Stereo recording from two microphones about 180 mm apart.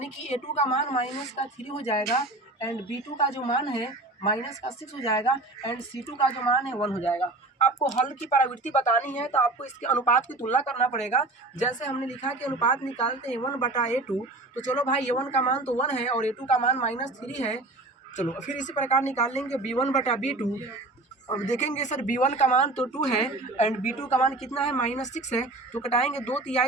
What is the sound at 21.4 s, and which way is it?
Speech, 45° left (ahead or behind).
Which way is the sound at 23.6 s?
40° left (ahead or behind).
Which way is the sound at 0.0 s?
40° left (ahead or behind).